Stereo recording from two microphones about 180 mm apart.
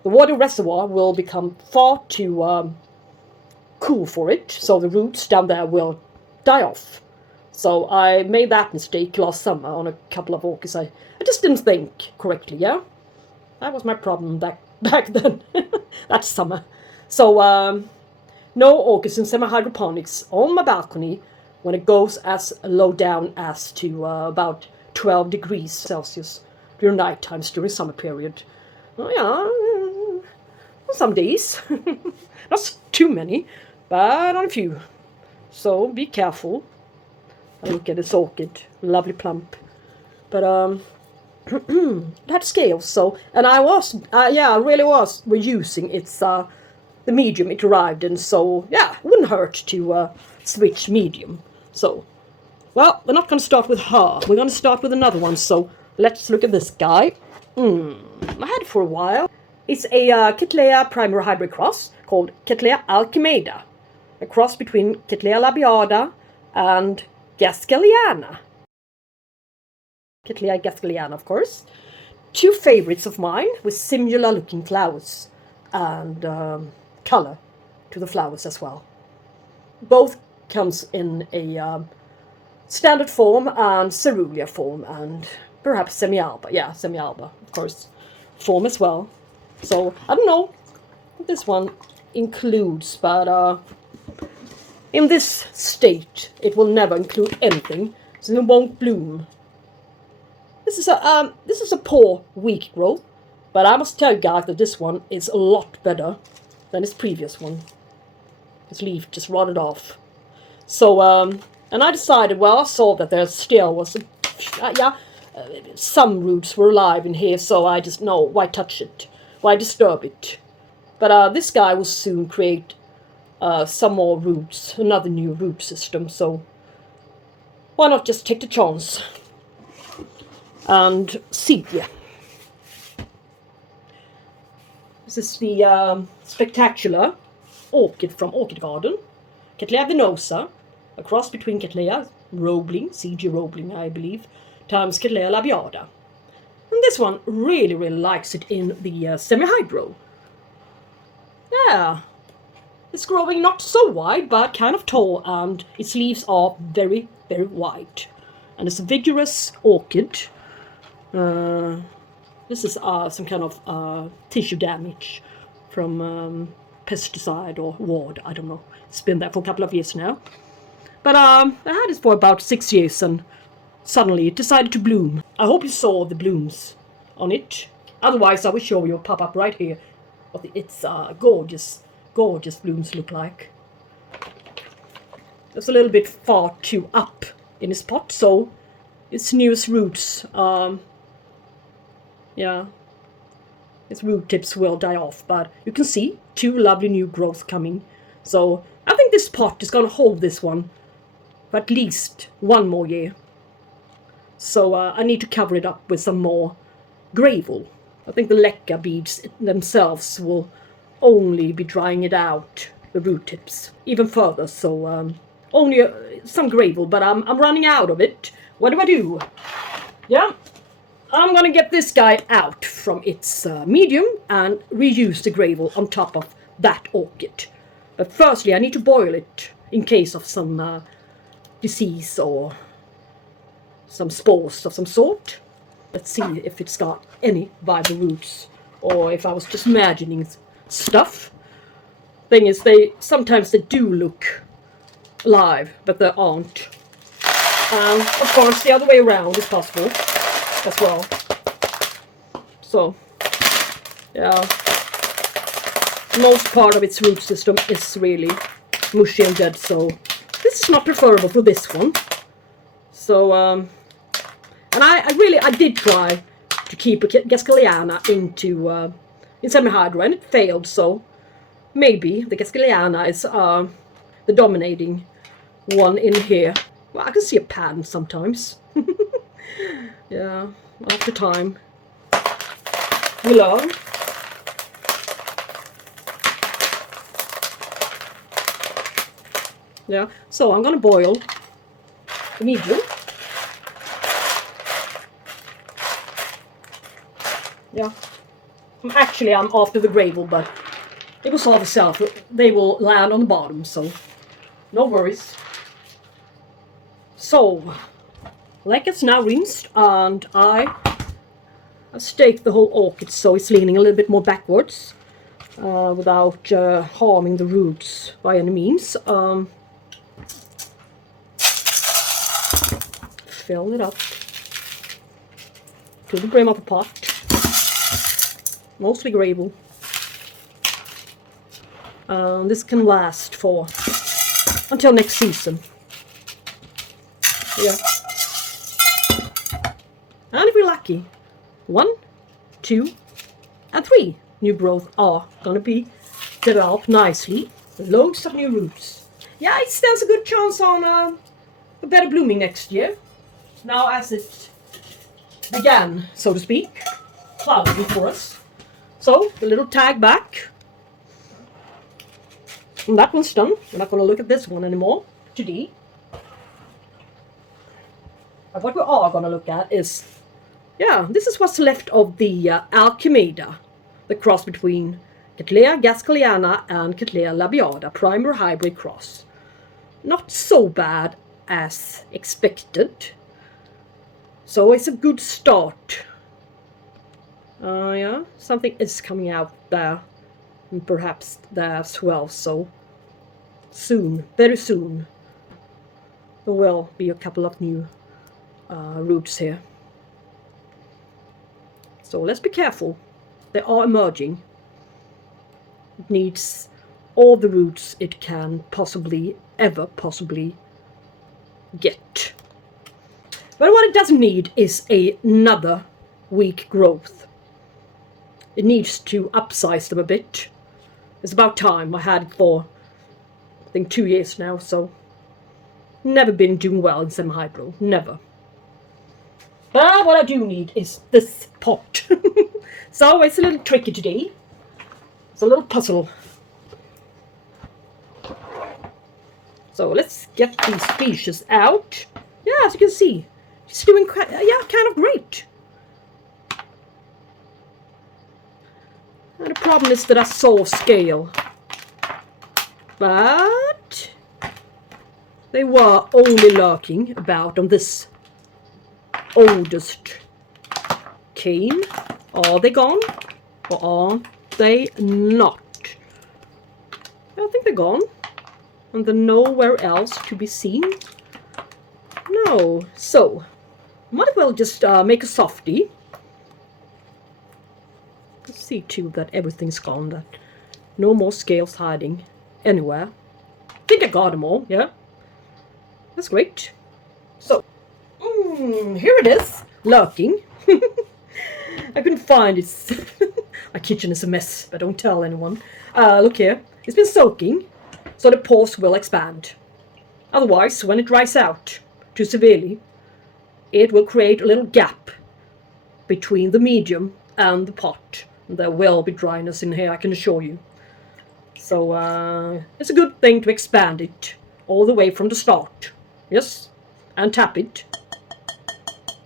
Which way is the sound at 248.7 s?
50° left (ahead or behind).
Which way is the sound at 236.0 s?
70° left (ahead or behind).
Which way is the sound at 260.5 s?
70° left (ahead or behind).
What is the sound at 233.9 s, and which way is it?
A woman's voice, 65° left (ahead or behind).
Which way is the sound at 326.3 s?
70° left (ahead or behind).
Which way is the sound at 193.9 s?
50° left (ahead or behind).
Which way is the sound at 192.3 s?
50° left (ahead or behind).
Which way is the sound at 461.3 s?
60° left (ahead or behind).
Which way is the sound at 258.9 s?
65° left (ahead or behind).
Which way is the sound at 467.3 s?
65° left (ahead or behind).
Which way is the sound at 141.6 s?
40° left (ahead or behind).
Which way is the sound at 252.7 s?
70° left (ahead or behind).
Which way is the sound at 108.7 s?
30° left (ahead or behind).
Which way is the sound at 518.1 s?
15° left (ahead or behind).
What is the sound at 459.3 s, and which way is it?
Speech, 60° left (ahead or behind).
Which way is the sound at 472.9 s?
70° left (ahead or behind).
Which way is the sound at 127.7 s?
30° left (ahead or behind).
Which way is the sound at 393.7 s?
65° left (ahead or behind).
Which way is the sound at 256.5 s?
65° left (ahead or behind).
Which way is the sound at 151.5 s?
75° left (ahead or behind).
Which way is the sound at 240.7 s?
60° left (ahead or behind).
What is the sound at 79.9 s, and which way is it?
A woman's voice, 15° left (ahead or behind).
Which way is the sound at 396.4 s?
65° left (ahead or behind).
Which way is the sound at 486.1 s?
70° left (ahead or behind).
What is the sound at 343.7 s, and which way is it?
A woman's voice, 75° left (ahead or behind).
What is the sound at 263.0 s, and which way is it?
Speech, 75° left (ahead or behind).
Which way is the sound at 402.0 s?
65° left (ahead or behind).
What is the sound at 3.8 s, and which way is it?
Speech, 20° left (ahead or behind).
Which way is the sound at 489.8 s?
55° left (ahead or behind).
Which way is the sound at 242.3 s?
65° left (ahead or behind).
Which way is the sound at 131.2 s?
25° right (ahead or behind).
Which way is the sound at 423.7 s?
70° left (ahead or behind).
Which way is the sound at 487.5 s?
55° left (ahead or behind).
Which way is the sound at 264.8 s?
70° left (ahead or behind).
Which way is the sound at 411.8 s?
65° left (ahead or behind).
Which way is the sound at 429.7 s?
35° left (ahead or behind).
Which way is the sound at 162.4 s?
35° left (ahead or behind).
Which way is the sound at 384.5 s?
65° left (ahead or behind).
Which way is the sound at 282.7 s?
10° left (ahead or behind).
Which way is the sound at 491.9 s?
65° left (ahead or behind).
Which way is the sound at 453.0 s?
70° left (ahead or behind).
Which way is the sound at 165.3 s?
45° left (ahead or behind).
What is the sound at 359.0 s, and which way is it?
Speech, 55° left (ahead or behind).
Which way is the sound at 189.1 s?
50° left (ahead or behind).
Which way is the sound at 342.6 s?
80° left.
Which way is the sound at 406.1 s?
65° left (ahead or behind).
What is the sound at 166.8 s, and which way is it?
Speech, 45° left (ahead or behind).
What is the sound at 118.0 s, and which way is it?
A woman's voice, 30° left (ahead or behind).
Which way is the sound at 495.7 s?
65° left (ahead or behind).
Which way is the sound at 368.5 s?
25° left (ahead or behind).